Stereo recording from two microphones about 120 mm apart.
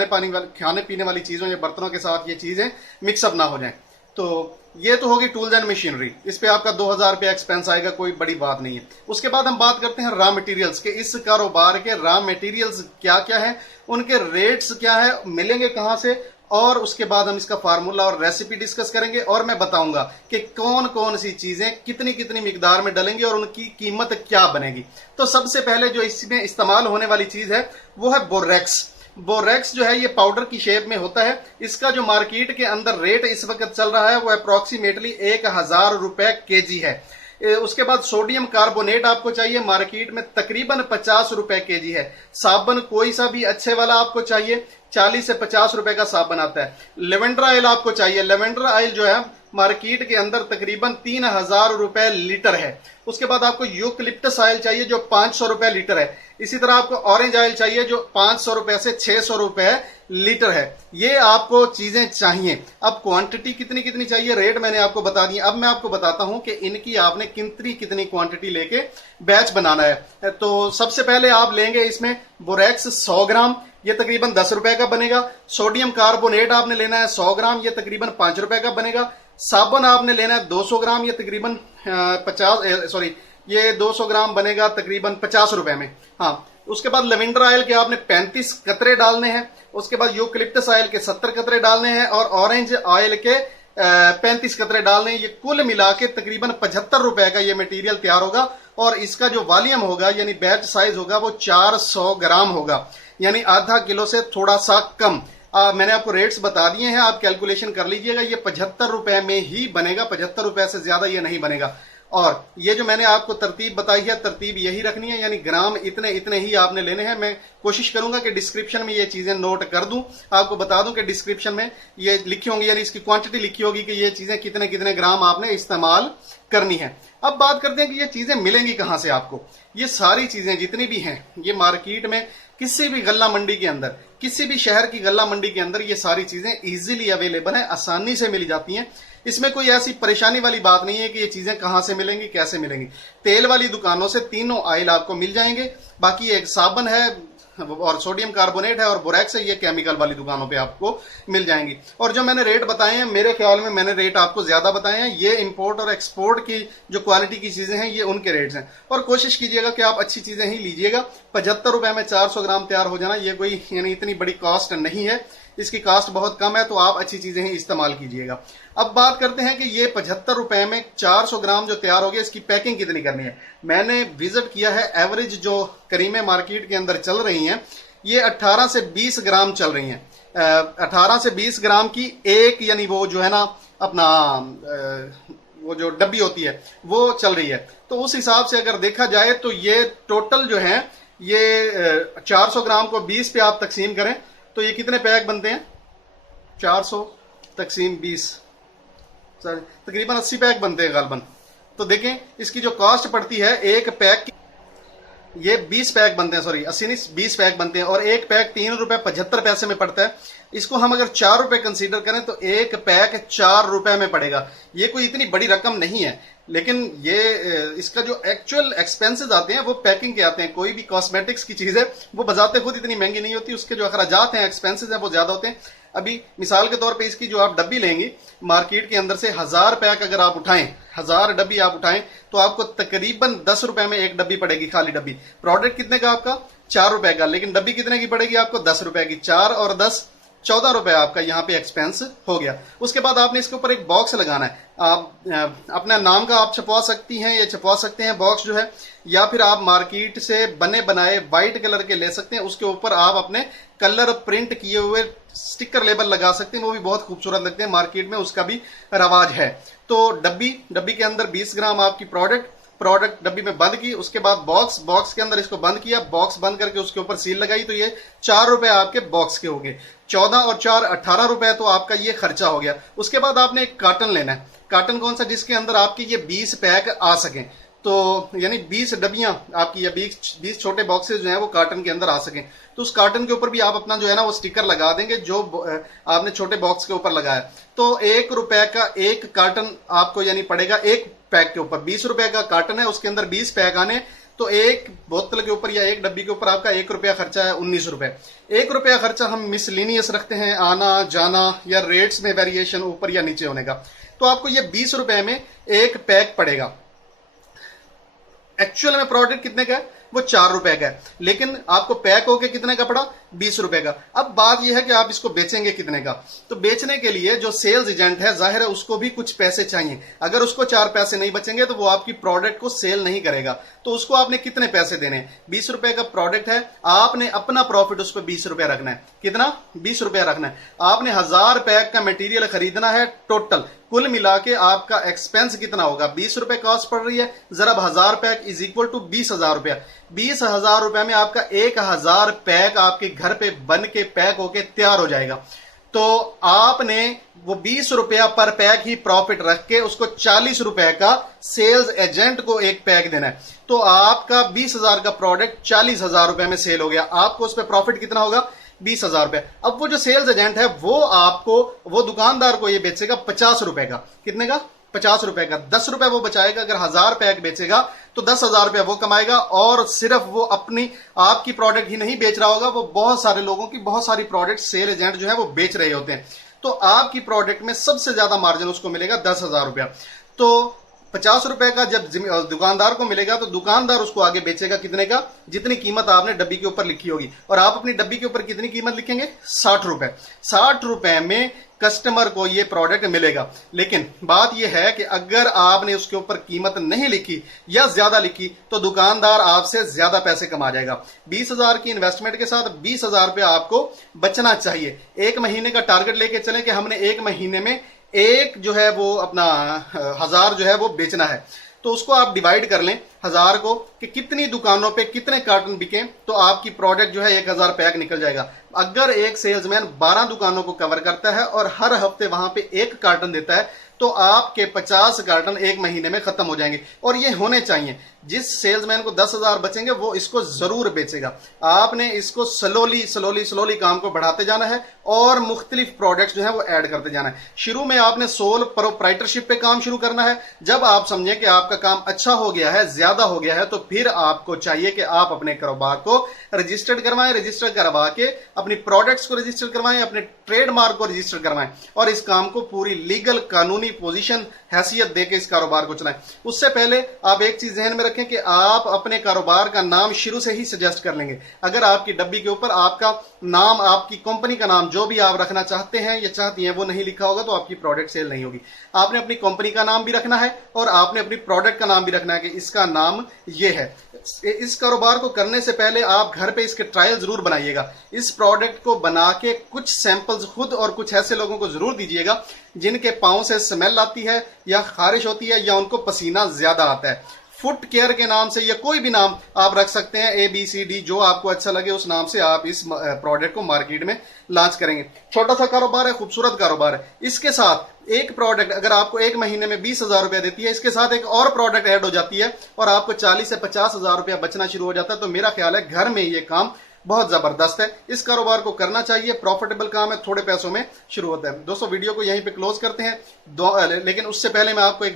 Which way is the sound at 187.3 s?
20° left (ahead or behind).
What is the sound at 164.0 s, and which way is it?
Speech, 20° left (ahead or behind).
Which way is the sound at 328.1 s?
25° left (ahead or behind).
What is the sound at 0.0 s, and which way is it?
Speech, 25° left (ahead or behind).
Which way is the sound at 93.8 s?
20° left (ahead or behind).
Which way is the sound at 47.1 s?
5° left (ahead or behind).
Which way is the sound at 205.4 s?
20° left (ahead or behind).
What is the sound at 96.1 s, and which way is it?
Speech, 25° left (ahead or behind).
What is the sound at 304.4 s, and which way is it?
Speech, 20° left (ahead or behind).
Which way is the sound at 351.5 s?
25° left (ahead or behind).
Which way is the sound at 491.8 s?
20° left (ahead or behind).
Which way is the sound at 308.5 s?
20° left (ahead or behind).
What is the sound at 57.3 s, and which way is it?
Speech, centre (ahead or behind).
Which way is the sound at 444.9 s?
20° left (ahead or behind).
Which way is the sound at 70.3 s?
25° left (ahead or behind).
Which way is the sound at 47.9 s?
15° left (ahead or behind).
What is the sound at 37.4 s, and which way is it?
Speech, 20° left (ahead or behind).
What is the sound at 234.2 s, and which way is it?
Speech, 20° left (ahead or behind).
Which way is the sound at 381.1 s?
15° left (ahead or behind).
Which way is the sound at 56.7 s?
15° right (ahead or behind).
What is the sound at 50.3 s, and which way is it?
Speech, 20° left (ahead or behind).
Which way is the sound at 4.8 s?
20° left (ahead or behind).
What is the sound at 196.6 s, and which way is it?
Speech, 25° left (ahead or behind).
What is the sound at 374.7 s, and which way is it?
Speech, 25° left (ahead or behind).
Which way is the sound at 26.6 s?
15° left (ahead or behind).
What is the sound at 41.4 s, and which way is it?
Speech, 20° left (ahead or behind).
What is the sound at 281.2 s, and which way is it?
Speech, 20° left (ahead or behind).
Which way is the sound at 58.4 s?
20° left (ahead or behind).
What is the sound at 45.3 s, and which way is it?
Speech, 15° left (ahead or behind).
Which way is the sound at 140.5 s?
25° left (ahead or behind).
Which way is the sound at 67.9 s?
20° left (ahead or behind).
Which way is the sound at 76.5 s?
20° left (ahead or behind).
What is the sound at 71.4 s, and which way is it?
Speech, 20° left (ahead or behind).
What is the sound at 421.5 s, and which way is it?
Speech, 20° left (ahead or behind).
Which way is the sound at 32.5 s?
15° left (ahead or behind).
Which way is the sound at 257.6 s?
20° left (ahead or behind).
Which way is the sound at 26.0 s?
5° left (ahead or behind).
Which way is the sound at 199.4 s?
20° left (ahead or behind).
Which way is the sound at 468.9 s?
20° left (ahead or behind).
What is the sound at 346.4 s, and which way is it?
Speech, 25° left (ahead or behind).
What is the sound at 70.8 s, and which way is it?
Speech, 5° right (ahead or behind).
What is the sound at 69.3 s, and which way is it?
Speech, 25° left (ahead or behind).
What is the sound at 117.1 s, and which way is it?
Speech, 20° left (ahead or behind).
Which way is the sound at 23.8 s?
15° left (ahead or behind).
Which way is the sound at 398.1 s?
20° left (ahead or behind).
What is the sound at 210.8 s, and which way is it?
Speech, 20° left (ahead or behind).